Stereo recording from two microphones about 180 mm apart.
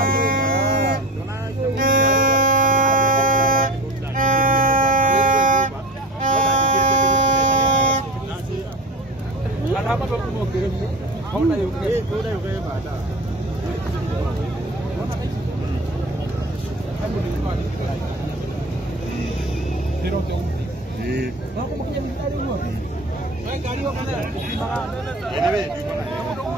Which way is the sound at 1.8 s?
50° right (ahead or behind).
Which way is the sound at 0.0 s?
50° right (ahead or behind).